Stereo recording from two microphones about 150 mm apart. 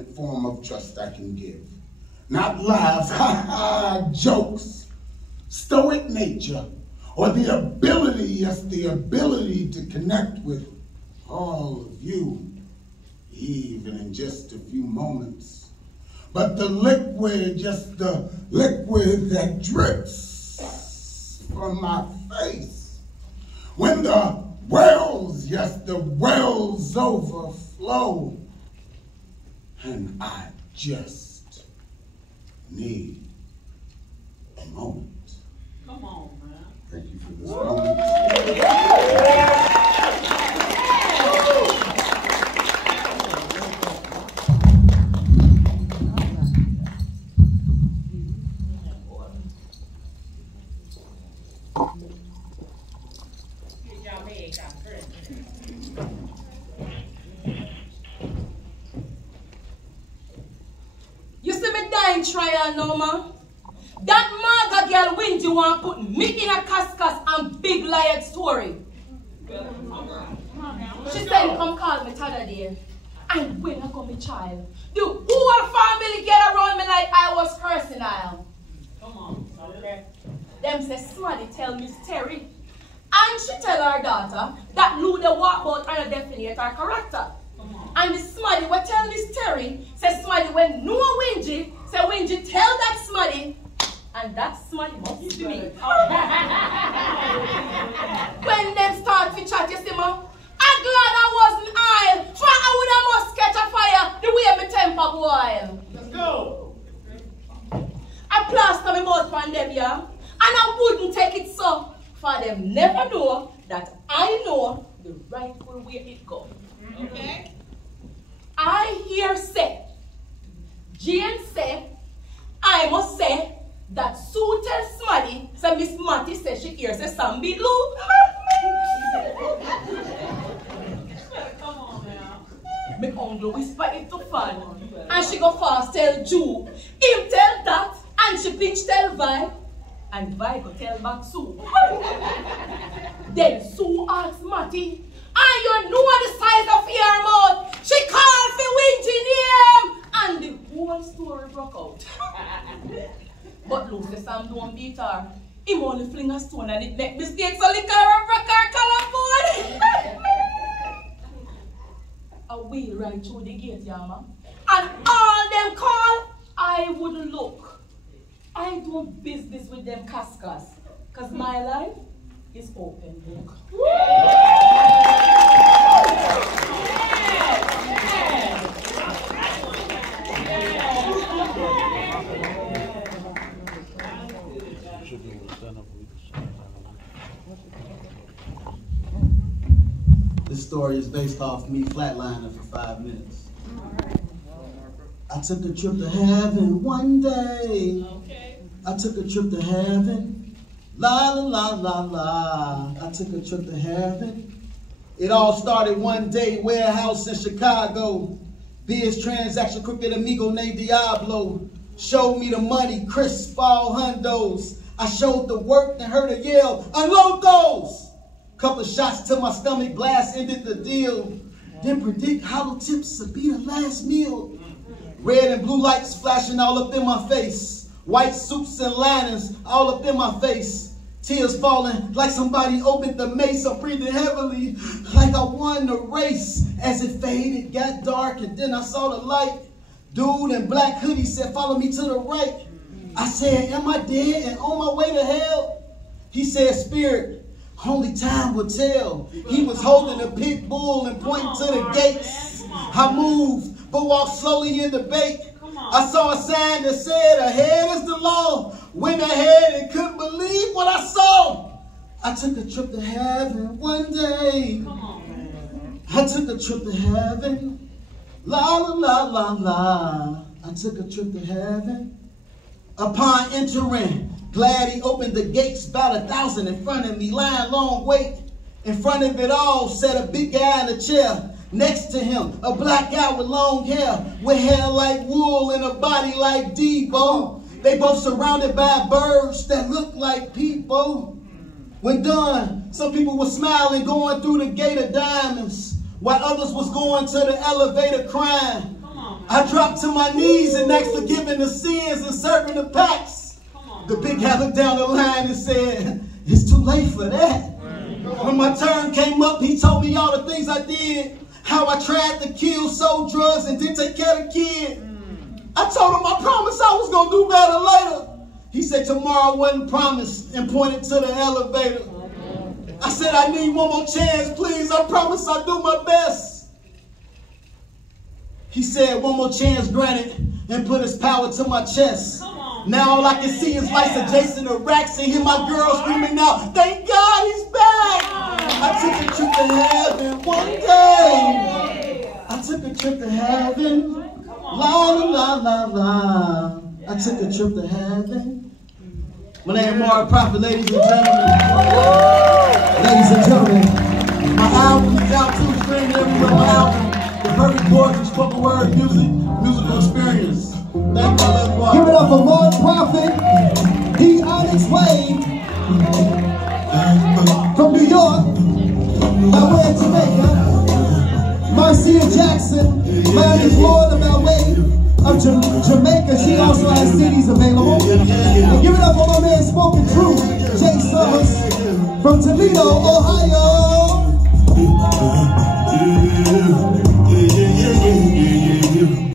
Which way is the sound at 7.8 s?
30° left (ahead or behind).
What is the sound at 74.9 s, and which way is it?
Speech, centre (ahead or behind).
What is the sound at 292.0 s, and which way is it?
A man's voice, 30° left (ahead or behind).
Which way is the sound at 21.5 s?
30° left (ahead or behind).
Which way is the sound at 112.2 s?
Centre (ahead or behind).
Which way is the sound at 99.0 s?
Centre (ahead or behind).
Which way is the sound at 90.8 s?
10° left (ahead or behind).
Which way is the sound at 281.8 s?
30° left (ahead or behind).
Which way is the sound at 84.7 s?
10° left (ahead or behind).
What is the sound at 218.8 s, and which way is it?
A man's voice, 30° left (ahead or behind).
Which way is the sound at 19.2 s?
30° left (ahead or behind).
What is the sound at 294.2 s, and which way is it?
A man's voice, 25° left (ahead or behind).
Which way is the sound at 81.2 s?
10° left (ahead or behind).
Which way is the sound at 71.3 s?
Centre (ahead or behind).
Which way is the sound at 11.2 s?
30° left (ahead or behind).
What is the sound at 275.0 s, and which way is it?
A man's voice, 30° left (ahead or behind).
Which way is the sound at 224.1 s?
30° left (ahead or behind).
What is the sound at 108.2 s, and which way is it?
A woman's voice, centre (ahead or behind).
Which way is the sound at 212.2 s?
30° left (ahead or behind).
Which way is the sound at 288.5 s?
30° left (ahead or behind).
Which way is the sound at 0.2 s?
30° left (ahead or behind).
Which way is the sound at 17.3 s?
35° left (ahead or behind).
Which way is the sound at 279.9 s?
30° left (ahead or behind).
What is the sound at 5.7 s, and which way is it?
A man's voice, 35° left (ahead or behind).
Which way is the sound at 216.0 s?
30° left (ahead or behind).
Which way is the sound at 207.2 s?
30° left (ahead or behind).